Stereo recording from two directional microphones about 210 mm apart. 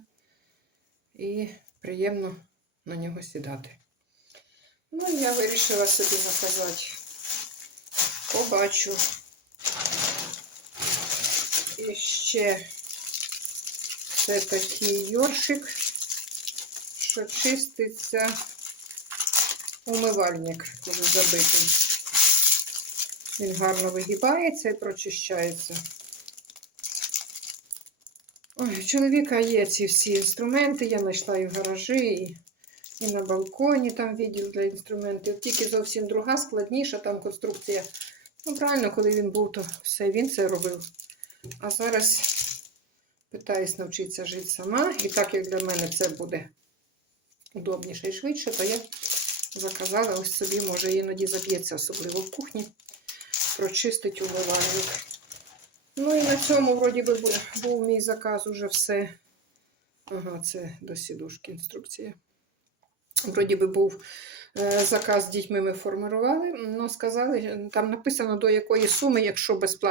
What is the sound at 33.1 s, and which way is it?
Speech, 50° right (ahead or behind).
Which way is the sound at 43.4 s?
40° right (ahead or behind).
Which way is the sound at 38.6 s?
50° right (ahead or behind).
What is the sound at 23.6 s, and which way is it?
Speech, 45° right (ahead or behind).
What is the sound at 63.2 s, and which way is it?
Speech, 50° right (ahead or behind).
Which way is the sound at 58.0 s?
50° right (ahead or behind).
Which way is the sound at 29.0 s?
50° right (ahead or behind).